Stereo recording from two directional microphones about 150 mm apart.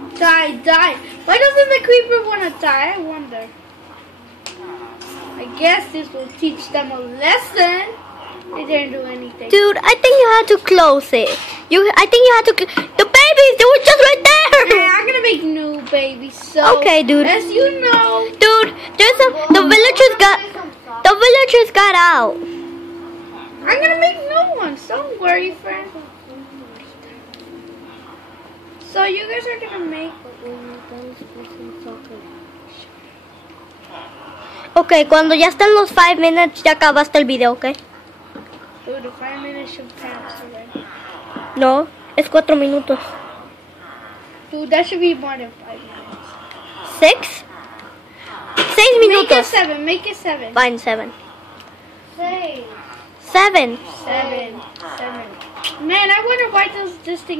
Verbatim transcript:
Die, die. Why doesn't the creeper want to die? I wonder. I guess this will teach them a lesson. They didn't do anything. Dude, I think you had to close it. You, I think you had to. The babies, they were just right there. Yeah, I'm gonna make new babies. So, okay, dude. As you know, dude, there's a the villagers got the villagers got out. I'm gonna make new ones. Don't worry, friend. So you guys are gonna make. Okay, cuando ya estén los five minutes, ya acabaste el video, okay? Dude, the five minutes should pass already. No, es cuatro minutos. Dude, that should be more than five minutes. Six? Seis minutos. Make it seven. Make it seven. Fine, seven. Six. Seven. Seven. Seven. Man, I wonder why does this thing.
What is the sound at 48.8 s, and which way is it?
A woman's voice, 5° right (ahead or behind).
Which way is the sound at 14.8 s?
75° right (ahead or behind).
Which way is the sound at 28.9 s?
90° right.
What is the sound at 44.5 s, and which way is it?
A woman's voice, 60° right (ahead or behind).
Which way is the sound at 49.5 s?
65° right (ahead or behind).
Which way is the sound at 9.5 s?
Centre (ahead or behind).